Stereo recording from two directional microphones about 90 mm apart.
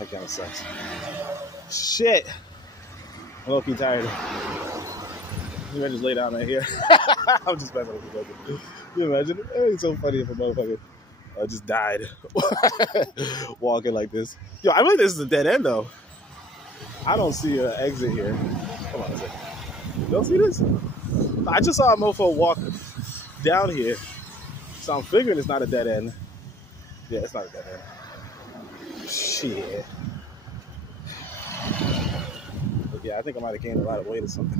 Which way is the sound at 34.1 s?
35° left (ahead or behind).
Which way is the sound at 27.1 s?
45° left (ahead or behind).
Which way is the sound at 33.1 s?
90° left.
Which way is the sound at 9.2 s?
55° left (ahead or behind).